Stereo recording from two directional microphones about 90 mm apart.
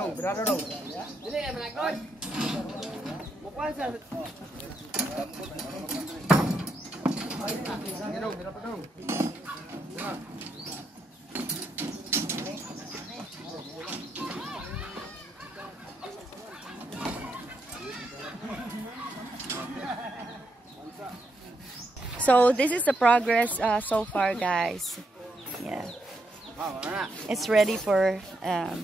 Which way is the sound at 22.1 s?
15° left (ahead or behind).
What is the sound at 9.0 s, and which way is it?
Speech, 30° right (ahead or behind).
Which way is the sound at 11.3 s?
20° right (ahead or behind).